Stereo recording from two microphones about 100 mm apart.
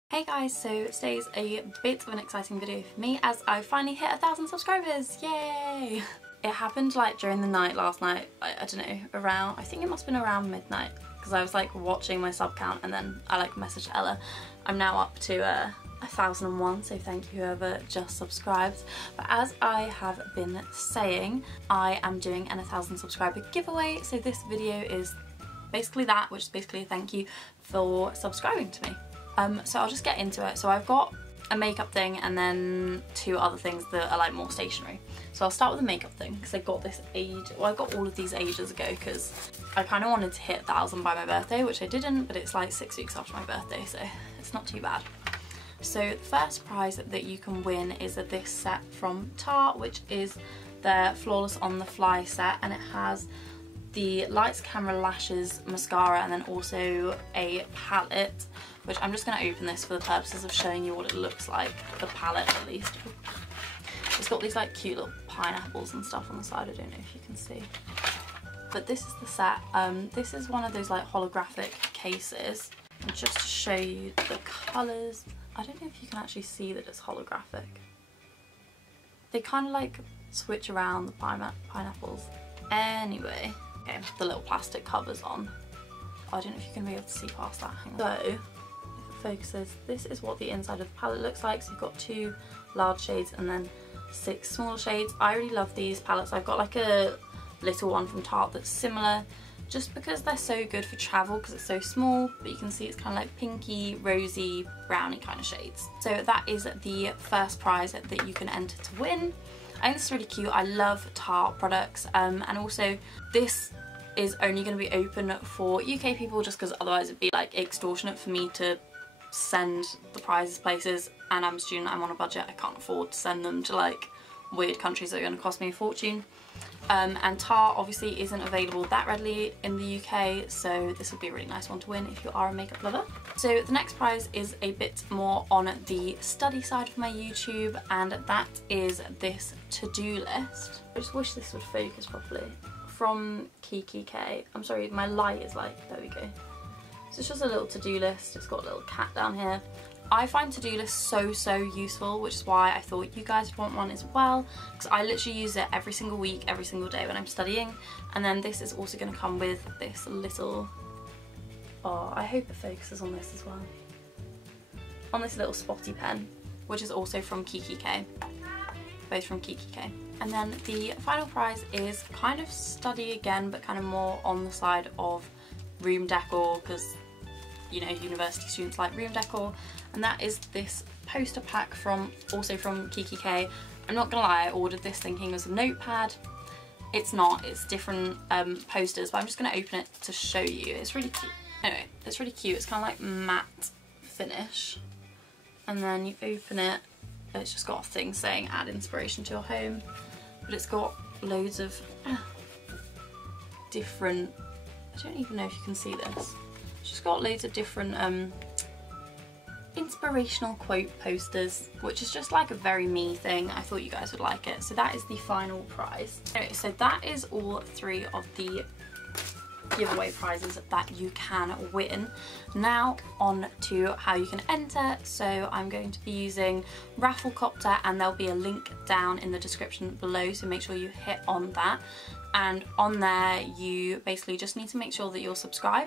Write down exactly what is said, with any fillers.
Hey guys, so today's a bit of an exciting video for me as I finally hit a thousand subscribers, yay! It happened like during the night last night, I, I don't know, around, I think it must have been around midnight because I was like watching my sub count and then I like messaged Ella. I'm now up to uh, one thousand one, so thank you whoever just subscribed. But as I have been saying, I am doing an one thousand subscriber giveaway, so this video is basically that, which is basically a thank you for subscribing to me. Um, so I'll just get into it. So I've got a makeup thing and then two other things that are like more stationary. So I'll start with the makeup thing because I got this age, well I got all of these ages ago because I kind of wanted to hit a thousand by my birthday, which I didn't, but it's like six weeks after my birthday, so it's not too bad. So the first prize that you can win is this set from Tarte, which is their Flawless on the Fly set, and it has the Lights Camera Lashes mascara and then also a palette, which I'm just going to open this for the purposes of showing you what it looks like, the palette at least. It's got these like cute little pineapples and stuff on the side, I don't know if you can see. But this is the set. Um, this is one of those like holographic cases. And just to show you the colours, I don't know if you can actually see that it's holographic. They kind of like switch around the pine pineapples. Anyway, okay, the little plastic cover's on. I don't know if you can be able to see past that. Hang on. So, if it focuses, this is what the inside of the palette looks like. So you've got two large shades and then six small shades. I really love these palettes. I've got like a little one from Tarte that's similar, just because they're so good for travel because it's so small, but you can see it's kind of like pinky, rosy, browny kind of shades. So that is the first prize that you can enter to win. I think this is really cute. I love Tarte products, um, and also this is only going to be open for U K people just because otherwise it'd be like extortionate for me to send the prizes places, and I'm a student, I'm on a budget, I can't afford to send them to like weird countries that are going to cost me a fortune. Um, and Tarte obviously isn't available that readily in the U K, so this would be a really nice one to win if you are a makeup lover. So the next prize is a bit more on the study side of my YouTube, and that is this to-do list. I just wish this would focus properly. From Kiki K. I'm sorry, my light is like, there we go. So it's just a little to-do list. It's got a little cat down here. I find to-do lists so, so useful, which is why I thought you guys would want one as well, because I literally use it every single week, every single day when I'm studying. And then this is also going to come with this little, oh, I hope it focuses on this as well, on this little spotty pen, which is also from Kiki K, both from Kiki K. And then the final prize is kind of study again, but kind of more on the side of room decor, because you know, university students like room decor, and that is this poster pack from, also from Kiki K. I'm not gonna lie, I ordered this thinking it was a notepad. It's not, it's different um, posters, but I'm just gonna open it to show you. It's really cute. Anyway, it's really cute. It's kind of like matte finish, and then you open it, it's just got a thing saying add inspiration to your home, but it's got loads of uh, different, I don't even know if you can see this. It's just got loads of different um, inspirational quote posters, which is just like a very me thing. I thought you guys would like it. So that is the final prize. Okay, so that is all three of the giveaway prizes that you can win. Now on to how you can enter. So I'm going to be using Rafflecopter, and there'll be a link down in the description below, so make sure you hit on that. And on there you basically just need to make sure that you're subscribed.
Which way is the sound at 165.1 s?
10° left (ahead or behind).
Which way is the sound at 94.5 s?
5° left (ahead or behind).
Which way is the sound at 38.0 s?
Centre (ahead or behind).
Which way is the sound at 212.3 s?
Centre (ahead or behind).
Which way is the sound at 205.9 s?
15° left (ahead or behind).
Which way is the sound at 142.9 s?
15° left (ahead or behind).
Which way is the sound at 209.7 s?
Centre (ahead or behind).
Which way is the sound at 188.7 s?
Centre (ahead or behind).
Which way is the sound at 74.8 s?
Centre (ahead or behind).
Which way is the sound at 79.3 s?
Centre (ahead or behind).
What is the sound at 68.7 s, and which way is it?
A woman's voice, 5° left (ahead or behind).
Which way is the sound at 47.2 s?
Centre (ahead or behind).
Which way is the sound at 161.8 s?
10° left (ahead or behind).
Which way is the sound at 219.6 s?
25° left (ahead or behind).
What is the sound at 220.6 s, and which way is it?
Speech, 5° left (ahead or behind).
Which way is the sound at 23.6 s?
Centre (ahead or behind).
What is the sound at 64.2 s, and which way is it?
A woman's voice, centre (ahead or behind).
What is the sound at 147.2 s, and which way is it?
A woman's voice, 10° left (ahead or behind).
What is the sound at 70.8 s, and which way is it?
Speech, centre (ahead or behind).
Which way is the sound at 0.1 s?
Centre (ahead or behind).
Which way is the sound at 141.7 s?
15° left (ahead or behind).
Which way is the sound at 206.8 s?
Centre (ahead or behind).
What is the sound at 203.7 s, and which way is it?
Speech, centre (ahead or behind).